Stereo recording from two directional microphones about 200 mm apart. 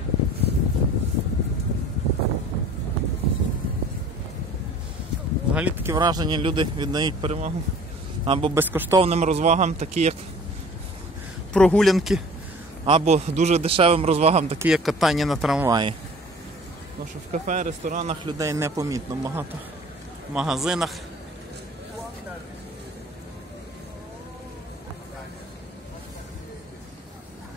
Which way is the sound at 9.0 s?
30° right (ahead or behind).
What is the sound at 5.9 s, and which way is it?
Speech, 20° right (ahead or behind).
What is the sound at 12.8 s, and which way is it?
A man's voice, 30° right (ahead or behind).